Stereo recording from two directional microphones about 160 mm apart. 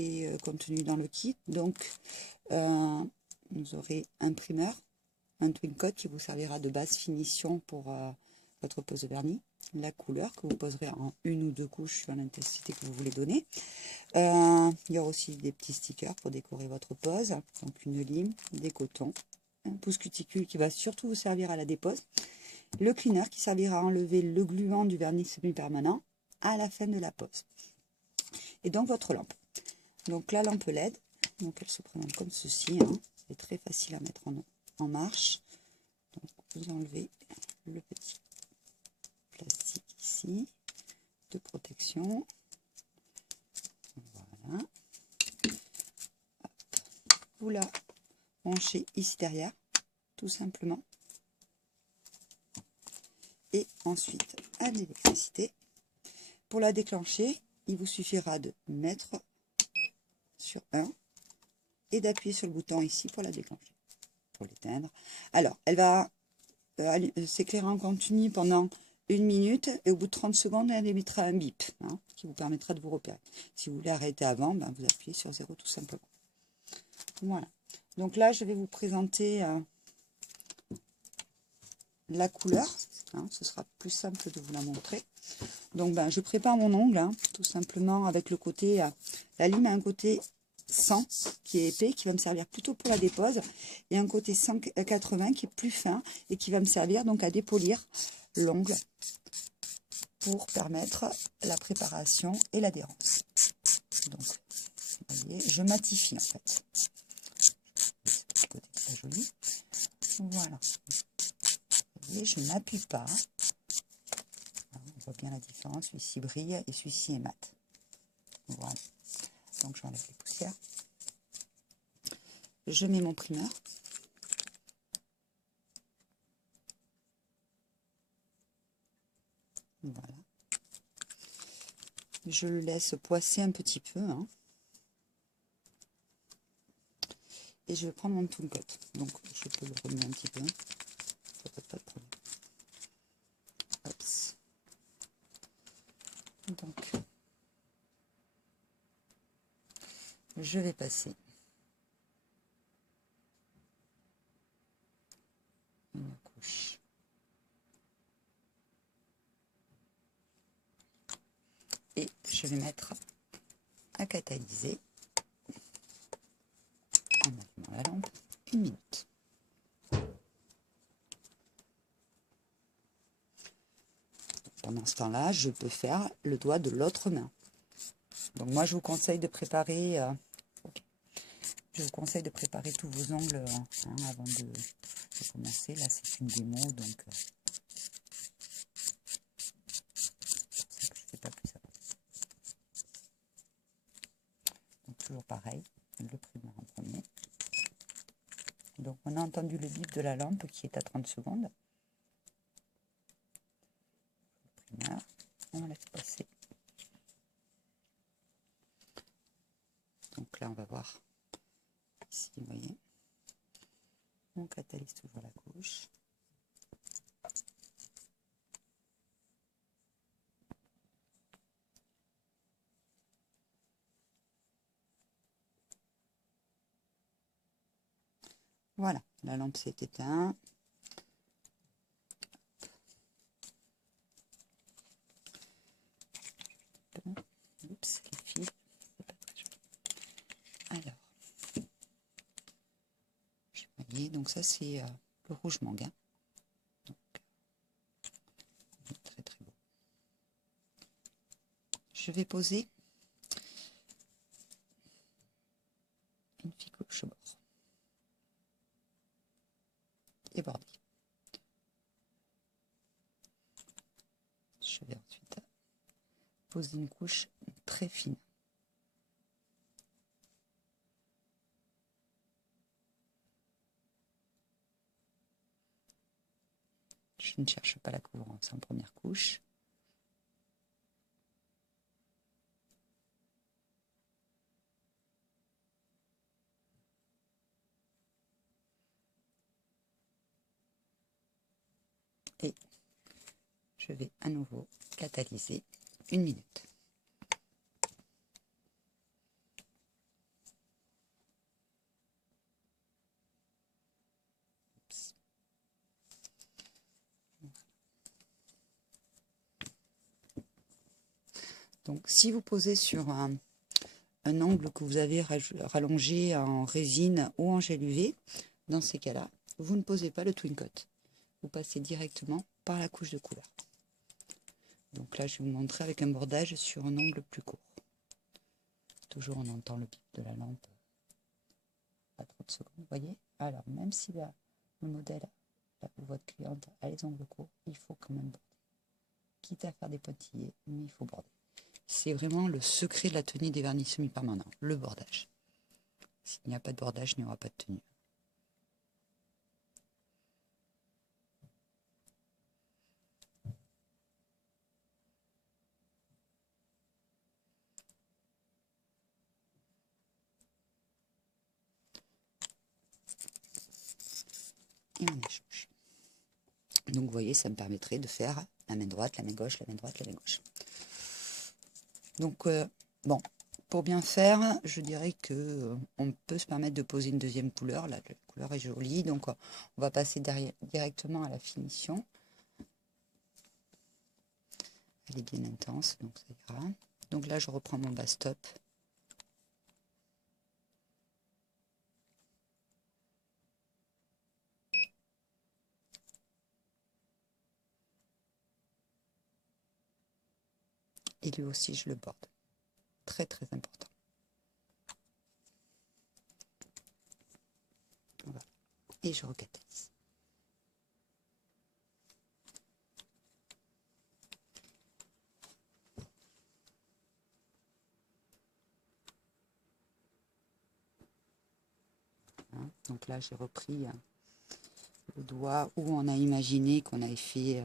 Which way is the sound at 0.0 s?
50° right (ahead or behind).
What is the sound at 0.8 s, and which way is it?
Speech, 45° right (ahead or behind).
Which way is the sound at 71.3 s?
40° right (ahead or behind).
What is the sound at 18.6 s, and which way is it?
Speech, 45° right (ahead or behind).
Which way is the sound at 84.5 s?
35° right (ahead or behind).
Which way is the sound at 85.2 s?
25° right (ahead or behind).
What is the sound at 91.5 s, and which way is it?
Speech, 50° right (ahead or behind).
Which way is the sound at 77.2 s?
35° right (ahead or behind).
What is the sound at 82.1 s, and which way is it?
Speech, 25° right (ahead or behind).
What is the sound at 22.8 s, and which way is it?
Speech, 40° right (ahead or behind).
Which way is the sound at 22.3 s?
40° right (ahead or behind).